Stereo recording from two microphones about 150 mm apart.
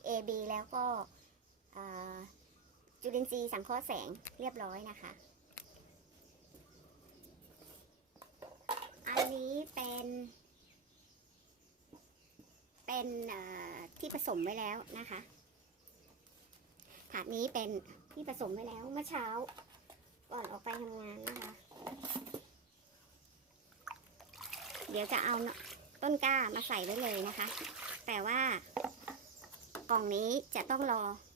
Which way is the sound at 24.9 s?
55° right (ahead or behind).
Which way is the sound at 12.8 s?
65° right (ahead or behind).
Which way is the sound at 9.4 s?
60° right (ahead or behind).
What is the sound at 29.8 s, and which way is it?
Speech, 60° right (ahead or behind).